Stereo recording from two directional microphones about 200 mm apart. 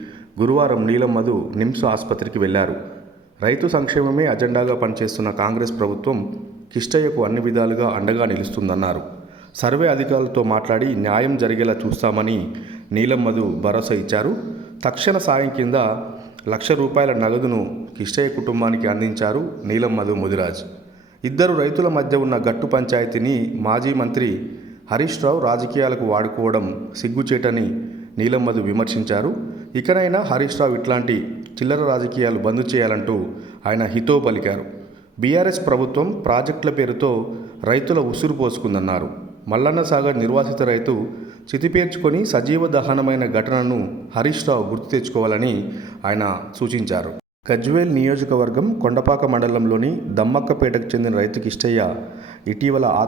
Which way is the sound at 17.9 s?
20° right (ahead or behind).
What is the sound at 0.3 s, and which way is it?
A man's voice, 25° right (ahead or behind).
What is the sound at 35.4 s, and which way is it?
A man's voice, 20° right (ahead or behind).